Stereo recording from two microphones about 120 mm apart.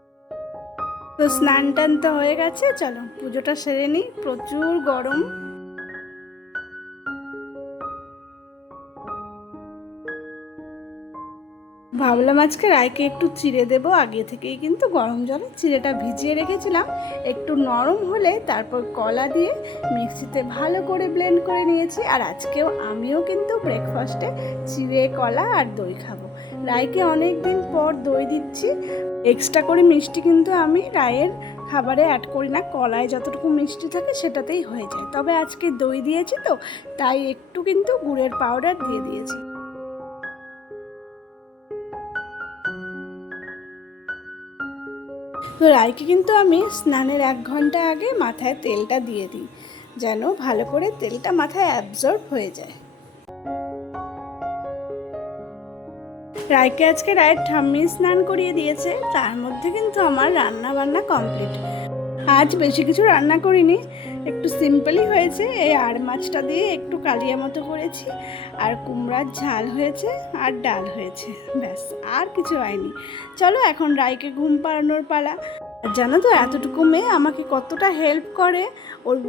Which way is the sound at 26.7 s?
40° left (ahead or behind).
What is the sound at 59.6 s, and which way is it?
A woman's voice, 55° left (ahead or behind).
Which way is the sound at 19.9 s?
40° left (ahead or behind).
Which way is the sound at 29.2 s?
55° left (ahead or behind).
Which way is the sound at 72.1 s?
50° left (ahead or behind).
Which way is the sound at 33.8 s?
35° left (ahead or behind).